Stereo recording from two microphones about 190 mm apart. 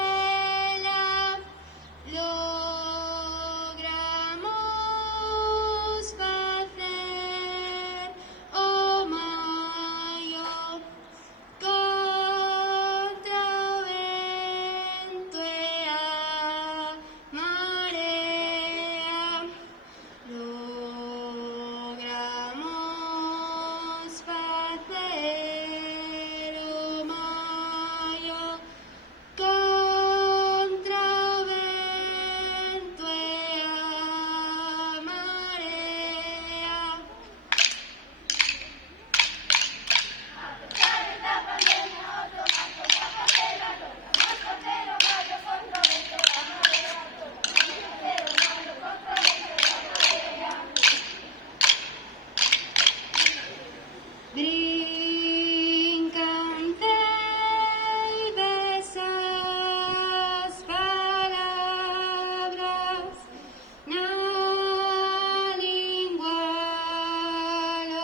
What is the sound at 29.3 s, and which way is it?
Female singing, 15° left (ahead or behind).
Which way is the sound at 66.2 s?
5° left (ahead or behind).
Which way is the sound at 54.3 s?
15° left (ahead or behind).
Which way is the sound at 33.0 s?
15° left (ahead or behind).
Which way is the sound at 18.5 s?
15° left (ahead or behind).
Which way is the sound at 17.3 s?
15° left (ahead or behind).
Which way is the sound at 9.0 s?
15° left (ahead or behind).